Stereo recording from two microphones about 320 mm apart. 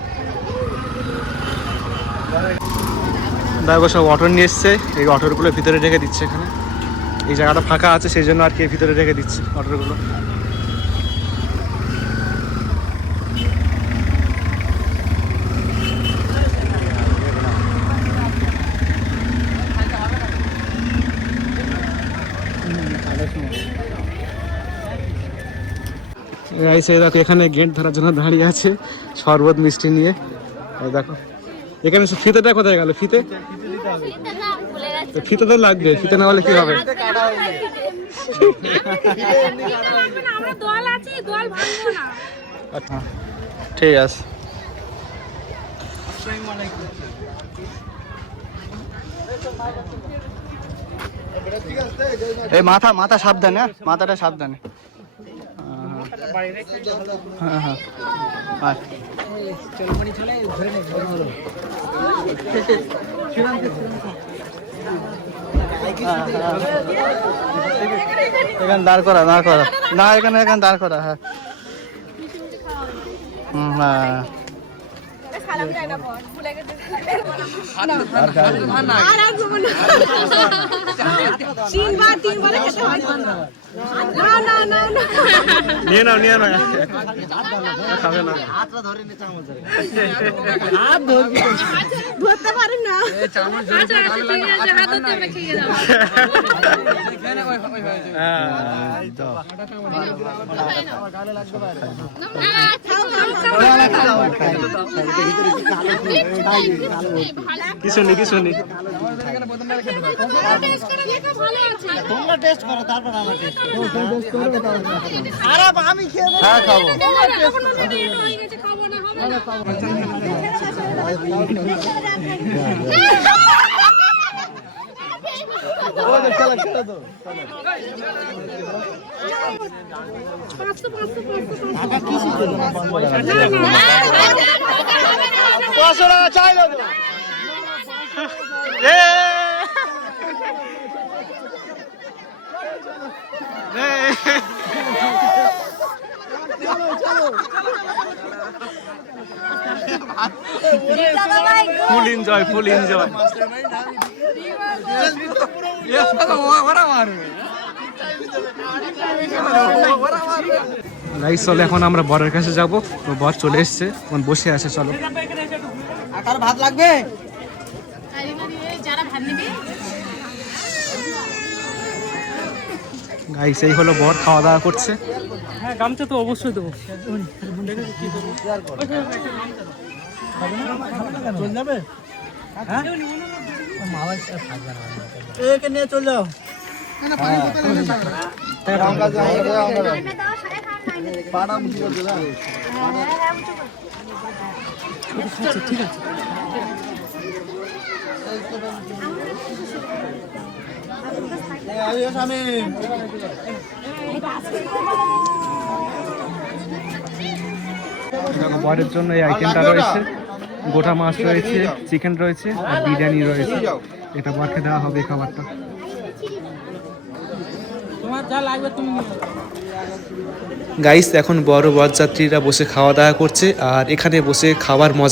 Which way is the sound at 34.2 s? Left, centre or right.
Centre.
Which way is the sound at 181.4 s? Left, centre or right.
Centre.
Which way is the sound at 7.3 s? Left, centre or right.
Centre.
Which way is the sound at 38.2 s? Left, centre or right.
Centre.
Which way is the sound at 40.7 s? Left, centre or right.
Centre.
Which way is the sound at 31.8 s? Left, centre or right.
Centre.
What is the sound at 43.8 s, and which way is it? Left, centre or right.
Speech, centre.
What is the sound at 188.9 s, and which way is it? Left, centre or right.
Speech, centre.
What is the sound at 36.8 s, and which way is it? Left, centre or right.
Speech, centre.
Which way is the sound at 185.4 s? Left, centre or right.
Centre.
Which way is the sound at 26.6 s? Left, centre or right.
Centre.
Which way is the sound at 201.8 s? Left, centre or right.
Centre.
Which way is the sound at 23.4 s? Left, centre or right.
Centre.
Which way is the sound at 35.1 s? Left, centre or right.
Centre.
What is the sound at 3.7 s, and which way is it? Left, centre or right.
Speech, centre.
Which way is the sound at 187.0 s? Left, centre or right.
Left.